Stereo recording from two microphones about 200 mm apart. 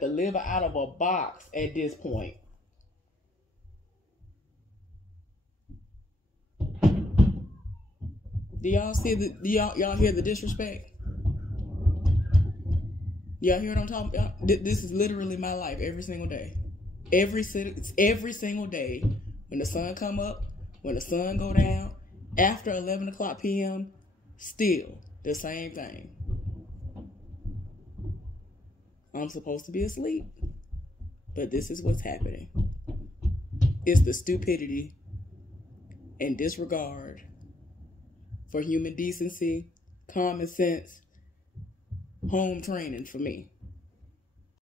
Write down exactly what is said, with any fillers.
living out of a box at this point. Do y'all see the, do y'all, y'all hear the disrespect? Y'all hear what I'm talking about? This is literally my life every single day. Every, every single day, when the sun come up, when the sun go down, after eleven o'clock p m, still the same thing. I'm supposed to be asleep, but this is what's happening. It's the stupidity and disregard for human decency, common sense, home training for me.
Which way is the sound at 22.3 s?
40° left (ahead or behind).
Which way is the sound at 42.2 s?
40° left (ahead or behind).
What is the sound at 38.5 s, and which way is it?
Speech, 40° left (ahead or behind).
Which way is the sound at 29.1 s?
40° left (ahead or behind).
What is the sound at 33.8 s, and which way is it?
Speech, 40° left (ahead or behind).